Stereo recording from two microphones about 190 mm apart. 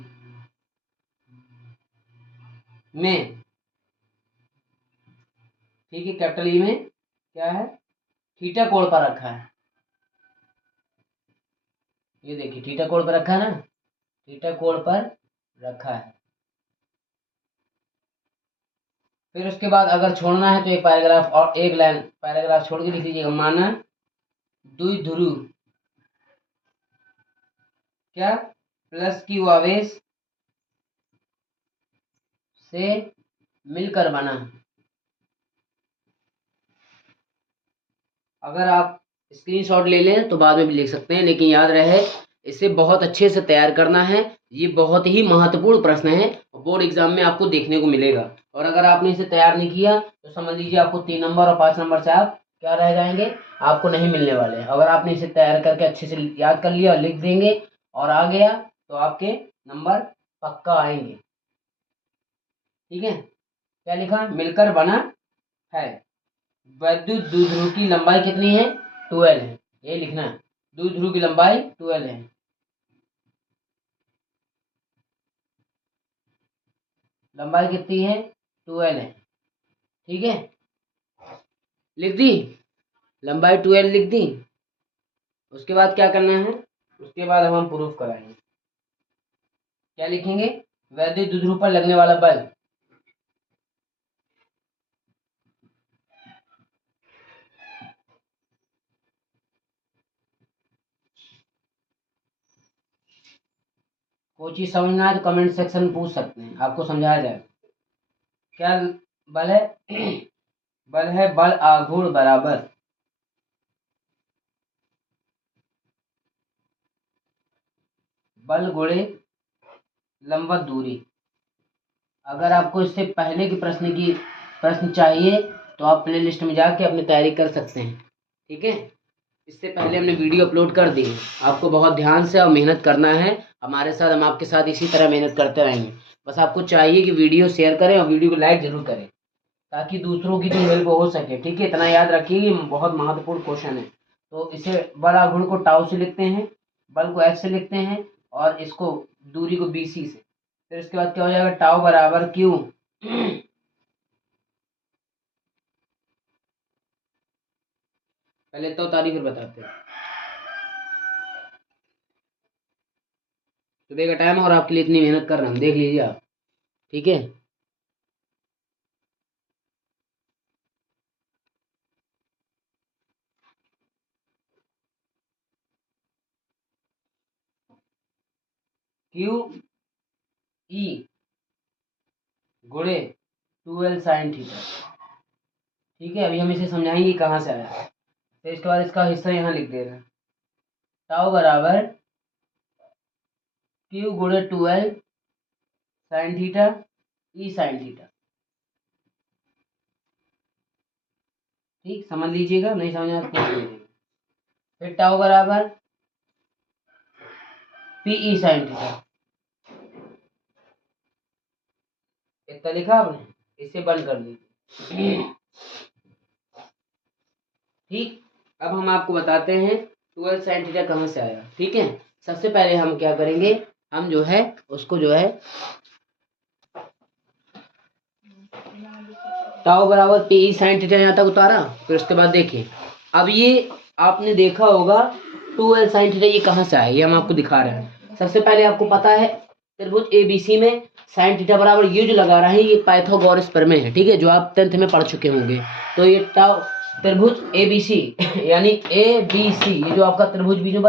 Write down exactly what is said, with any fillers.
में, ठीक है, कैपिटल ई में क्या है, थीटा कोण पर रखा है। ये देखिए थीटा कोण पर रखा है ना, थीटा कोण पर रखा है। फिर उसके बाद अगर छोड़ना है तो एक पैराग्राफ और एक लाइन पैराग्राफ छोड़ के लिख लीजिएगा। माना द्विध्रुव क्या प्लस क्यू आवेश से मिलकर बना। अगर आप स्क्रीनशॉट ले लें तो बाद में भी लिख सकते हैं, लेकिन याद रहे इसे बहुत अच्छे से तैयार करना है। ये बहुत ही महत्वपूर्ण प्रश्न है, बोर्ड एग्जाम में आपको देखने को मिलेगा। और अगर आपने इसे तैयार नहीं किया तो समझ लीजिए आपको तीन नंबर और पाँच नंबर से आप क्या रह जाएंगे, आपको नहीं मिलने वाले। अगर आपने इसे तैयार करके अच्छे से याद कर लिया और लिख देंगे और आ गया तो आपके नंबर पक्का आएंगे। ठीक है, क्या लिखा, मिलकर बना है। वैद्युत द्विध्रुव की लंबाई कितनी है, ट्वेल्व है, ये लिखना है। द्विध्रुव की लंबाई ट्वेल्व है। लंबाई कितनी है, ट्वेल्व है। ठीक है, लिख दी, लंबाई ट्वेल्व लिख दी। उसके बाद क्या करना है, उसके बाद हम हम प्रूफ कराएंगे। क्या लिखेंगे, वैद्युत द्विध्रुव पर लगने वाला बल, कोई चीज समझना है तो कमेंट सेक्शन में पूछ सकते हैं, आपको समझाया जाए। क्या बल है, बल है बल आघूर्ण बराबर बल गुणे लंबवत दूरी। अगर आपको इससे पहले की प्रश्न की प्रश्न चाहिए तो आप प्ले लिस्ट में जाके अपनी तैयारी कर सकते हैं। ठीक है, इससे पहले हमने वीडियो अपलोड कर दी। आपको बहुत ध्यान से और मेहनत करना है हमारे साथ, हम आपके साथ इसी तरह मेहनत करते रहेंगे। बस आपको चाहिए कि वीडियो शेयर करें और वीडियो को लाइक जरूर करें ताकि दूसरों की भी हेल्प हो सके। ठीक है, इतना याद रखिए, ये बहुत महत्वपूर्ण क्वेश्चन है। तो इसे बल आघूर्ण को टाउ से लिखते हैं, बल को एफ से लिखते हैं और इसको दूरी को बी सी से। फिर इसके बाद क्या हो जाएगा, टाउ बराबर क्यू पहले तो तारीख फिर बताते हैं। सुबह का टाइम और आपके लिए इतनी मेहनत कर रहे हैं, देख लीजिए आप। ठीक है, क्यू ई गुणे ट्वेल्व साइन थीटा। ठीक है, अभी हम इसे समझाएंगे कहाँ से आया। तो इसके बाद इसका हिस्सा यहाँ लिख दे रहे हैं, टाउ बराबर क्यू गुणे twelve sine theta E sine theta. ठीक, समझ लीजिएगा, नहीं समझ आया पूछ लीजिएगा। फिर टाउ बराबर पी ई साइन थीटा। इतना लिखा आपने, इसे बंद कर दीजिए। ठीक, अब हम आपको बताते हैं ट्वेल्व साइन थीटा कहाँ से आया। ठीक है, सबसे पहले हम क्या करेंगे, हम जो है उसको जो है टाउ बराबर पी ई साइन थीटा यहाँ तक उतारा। फिर उसके बाद देखिए, अब ये आपने देखा होगा ट्वेल्व साइन थीटा ये कहाँ से आया, ये हम आपको दिखा रहे हैं। सबसे पहले आपको पता है त्रिभुज ए बी सी में साइन थीटा बराबर ये जो लगा रहा है ये पाइथागोरस प्रमेय है। ठीक है, जो आप टेंथ में पढ़ चुके होंगे। तो ये टाउ त्रिभुज ए बी सी यानी ए बी सी, ये जो आपका त्रिभुज बीच में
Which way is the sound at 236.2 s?
40° right (ahead or behind).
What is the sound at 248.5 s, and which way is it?
A man's voice, 20° right (ahead or behind).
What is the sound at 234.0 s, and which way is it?
Speech, 40° right (ahead or behind).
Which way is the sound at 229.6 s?
25° right (ahead or behind).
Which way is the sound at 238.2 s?
50° right (ahead or behind).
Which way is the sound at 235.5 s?
20° right (ahead or behind).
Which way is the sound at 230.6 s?
45° right (ahead or behind).